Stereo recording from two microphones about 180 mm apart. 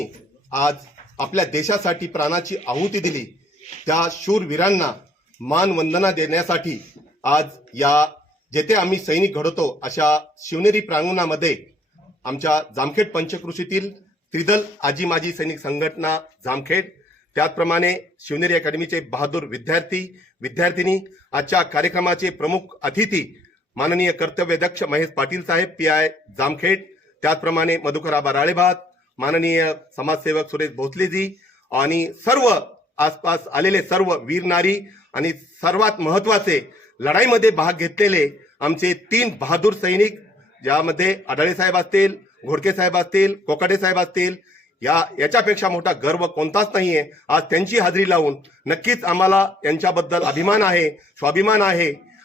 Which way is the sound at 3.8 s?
15° left (ahead or behind).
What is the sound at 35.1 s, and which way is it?
A man's voice, 15° left (ahead or behind).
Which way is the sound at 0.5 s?
15° left (ahead or behind).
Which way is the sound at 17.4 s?
15° left (ahead or behind).